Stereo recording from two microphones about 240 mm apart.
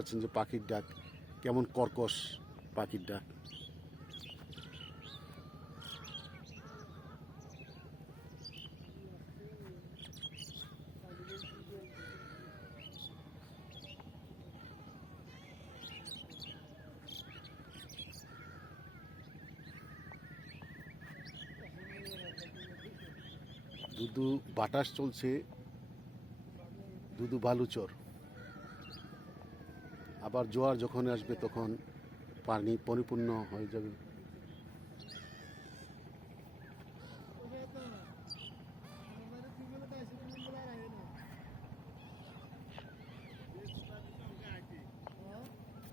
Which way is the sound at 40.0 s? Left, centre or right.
Right.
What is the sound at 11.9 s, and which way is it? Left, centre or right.
Caw, right.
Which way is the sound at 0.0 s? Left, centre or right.
Centre.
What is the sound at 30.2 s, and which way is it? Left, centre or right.
Speech, centre.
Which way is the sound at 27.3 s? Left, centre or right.
Centre.